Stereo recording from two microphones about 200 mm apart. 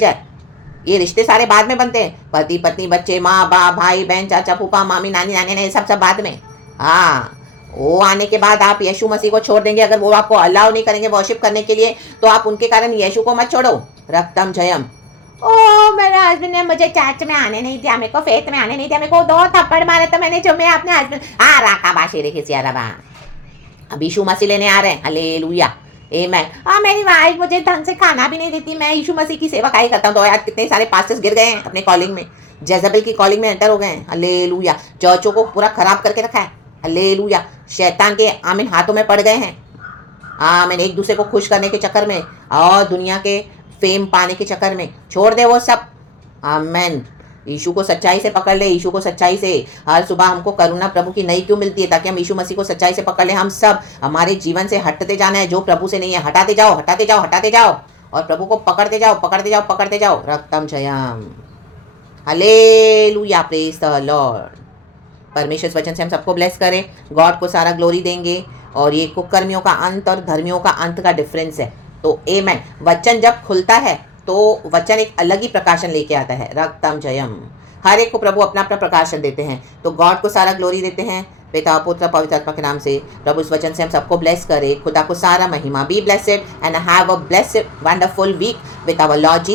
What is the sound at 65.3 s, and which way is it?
A woman's voice, 10° left (ahead or behind).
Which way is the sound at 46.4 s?
15° left (ahead or behind).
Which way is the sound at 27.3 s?
10° left (ahead or behind).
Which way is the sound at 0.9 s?
15° left (ahead or behind).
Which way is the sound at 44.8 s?
10° left (ahead or behind).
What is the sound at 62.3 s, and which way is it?
A woman's voice, 15° left (ahead or behind).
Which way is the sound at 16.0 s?
15° left (ahead or behind).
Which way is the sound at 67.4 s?
10° left (ahead or behind).